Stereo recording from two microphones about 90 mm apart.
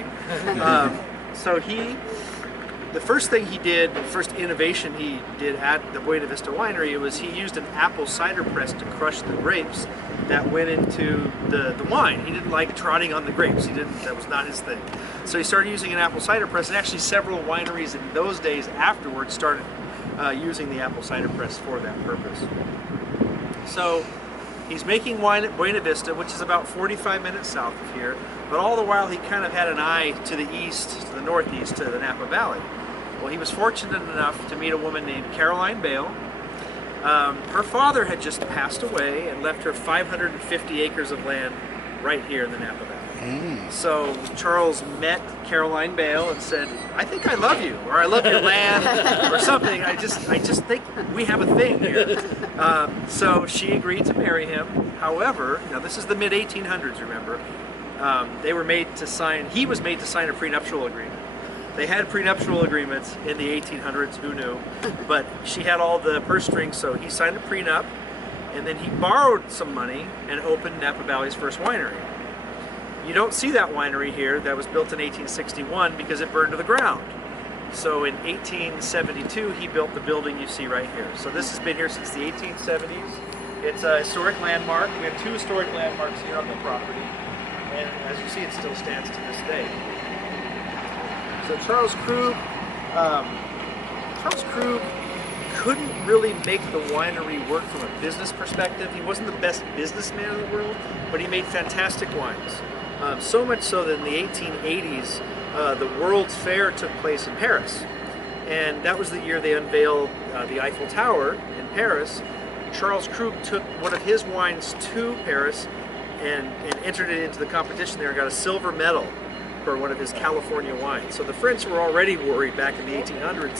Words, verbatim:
um, so he, the first thing he did, the first innovation he did at the Buena Vista Winery was he used an apple cider press to crush the grapes that went into the, the wine. He didn't like trotting on the grapes. He didn't, that was not his thing. So he started using an apple cider press, and actually several wineries in those days afterwards started uh, using the apple cider press for that purpose. So he's making wine at Buena Vista, which is about forty-five minutes south of here, but all the while he kind of had an eye to the east, to the northeast, to the Napa Valley. Well, he was fortunate enough to meet a woman named Caroline Bale. Um, her father had just passed away and left her five hundred fifty acres of land right here in the Napa Valley. Mm. So Charles met Caroline Bale and said, "I think I love you," or "I love your land," or something. I just, I just think we have a thing here. Um, so she agreed to marry him. However, now this is the mid eighteen hundreds. Remember, um, they were made to sign. He was made to sign a prenuptial agreement. They had prenuptial agreements in the eighteen hundreds, who knew? But she had all the purse strings, so he signed a prenup, and then he borrowed some money and opened Napa Valley's first winery. You don't see that winery here. That was built in eighteen sixty-one because it burned to the ground. So in eighteen seventy-two, he built the building you see right here. So this has been here since the eighteen seventies. It's a historic landmark. We have two historic landmarks here on the property, and as you see, it still stands to this day. So Charles Krug, um, Charles Krug couldn't really make the winery work from a business perspective. He wasn't the best businessman in the world, but he made fantastic wines. Um, so much so that in the eighteen eighties, uh, the World's Fair took place in Paris. And that was the year they unveiled uh, the Eiffel Tower in Paris. Charles Krug took one of his wines to Paris and, and entered it into the competition there and got a silver medal for one of his California wines. So the French were already worried back in the eighteen hundreds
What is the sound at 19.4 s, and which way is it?
Speech, 15° right (ahead or behind).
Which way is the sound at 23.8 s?
Centre (ahead or behind).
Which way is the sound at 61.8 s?
Centre (ahead or behind).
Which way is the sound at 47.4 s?
15° right (ahead or behind).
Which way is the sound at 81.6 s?
10° right (ahead or behind).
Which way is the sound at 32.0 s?
5° right (ahead or behind).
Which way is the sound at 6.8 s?
Centre (ahead or behind).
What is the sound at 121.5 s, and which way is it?
Speech, 15° right (ahead or behind).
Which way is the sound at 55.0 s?
5° right (ahead or behind).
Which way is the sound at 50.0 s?
Centre (ahead or behind).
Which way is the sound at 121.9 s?
5° right (ahead or behind).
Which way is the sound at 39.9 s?
5° right (ahead or behind).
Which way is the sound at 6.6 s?
10° right (ahead or behind).